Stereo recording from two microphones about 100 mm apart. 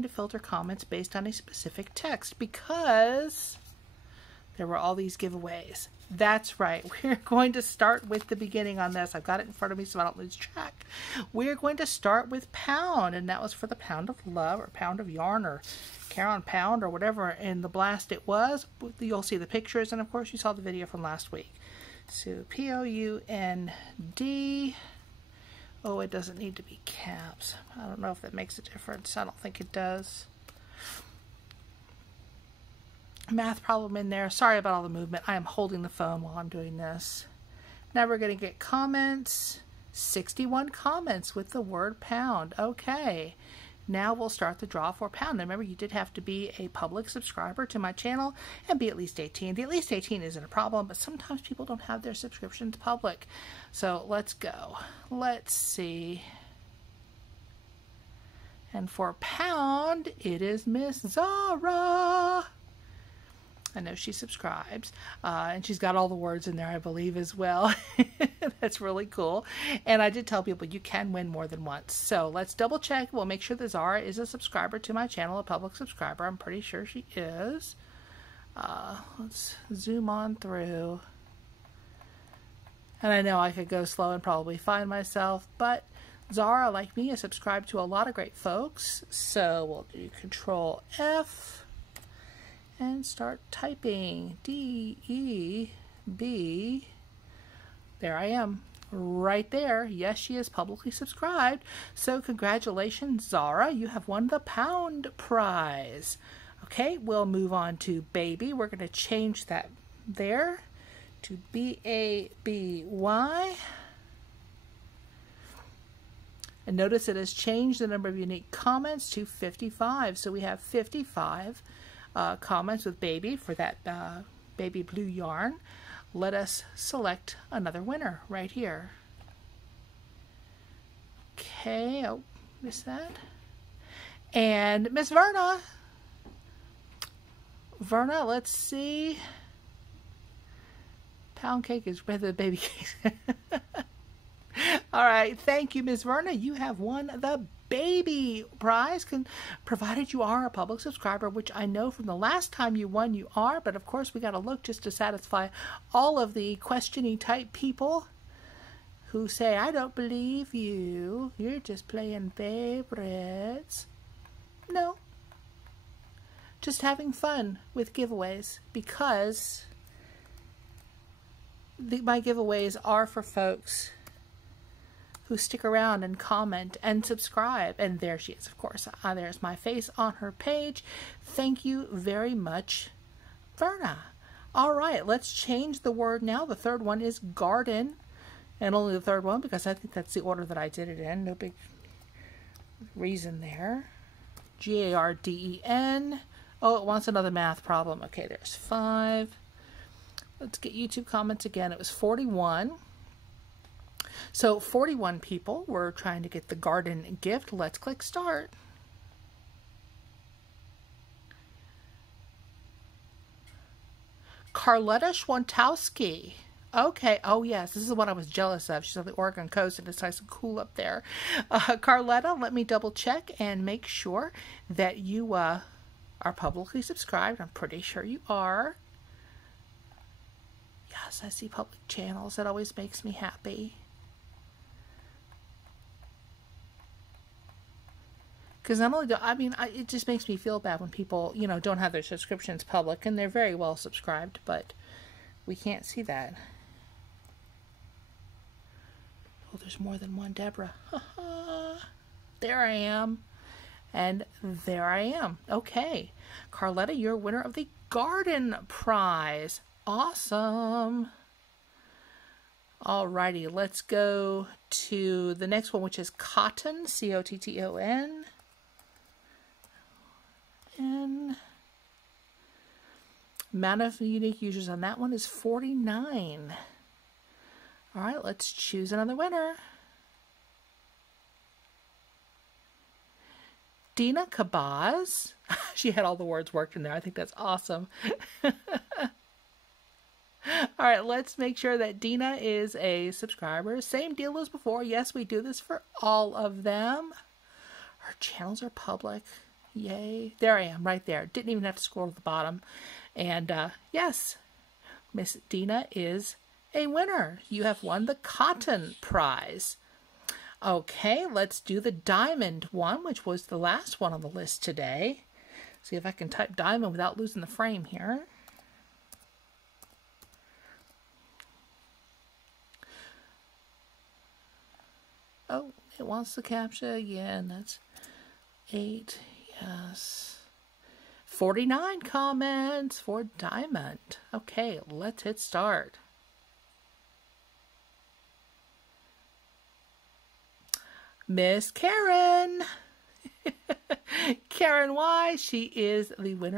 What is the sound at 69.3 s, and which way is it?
A woman's voice, 5° right (ahead or behind).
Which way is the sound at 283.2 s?
25° right (ahead or behind).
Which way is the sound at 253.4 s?
30° right (ahead or behind).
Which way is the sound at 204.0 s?
35° right (ahead or behind).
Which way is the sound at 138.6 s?
10° right (ahead or behind).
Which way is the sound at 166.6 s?
20° right (ahead or behind).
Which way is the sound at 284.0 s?
20° right (ahead or behind).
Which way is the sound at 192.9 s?
30° right (ahead or behind).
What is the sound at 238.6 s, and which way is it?
A woman's voice, 20° right (ahead or behind).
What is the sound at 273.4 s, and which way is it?
Speech, 30° right (ahead or behind).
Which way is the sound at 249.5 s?
90° right.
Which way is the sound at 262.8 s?
30° right (ahead or behind).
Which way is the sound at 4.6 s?
5° right (ahead or behind).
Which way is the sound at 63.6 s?
5° right (ahead or behind).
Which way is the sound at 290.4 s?
10° right (ahead or behind).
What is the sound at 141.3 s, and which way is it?
A woman's voice, 10° right (ahead or behind).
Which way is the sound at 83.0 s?
20° right (ahead or behind).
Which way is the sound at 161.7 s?
20° right (ahead or behind).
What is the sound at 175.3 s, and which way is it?
A woman's voice, 30° right (ahead or behind).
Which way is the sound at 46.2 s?
10° right (ahead or behind).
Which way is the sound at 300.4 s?
25° right (ahead or behind).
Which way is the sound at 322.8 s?
35° right (ahead or behind).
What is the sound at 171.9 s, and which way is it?
A woman's voice, 30° right (ahead or behind).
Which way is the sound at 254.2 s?
30° right (ahead or behind).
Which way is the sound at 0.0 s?
10° right (ahead or behind).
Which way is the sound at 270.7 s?
30° right (ahead or behind).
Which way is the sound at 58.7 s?
5° right (ahead or behind).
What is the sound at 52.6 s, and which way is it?
Speech, 20° right (ahead or behind).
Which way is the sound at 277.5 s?
25° right (ahead or behind).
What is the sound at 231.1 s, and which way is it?
A woman's voice, 15° right (ahead or behind).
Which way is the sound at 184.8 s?
25° right (ahead or behind).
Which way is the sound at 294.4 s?
25° right (ahead or behind).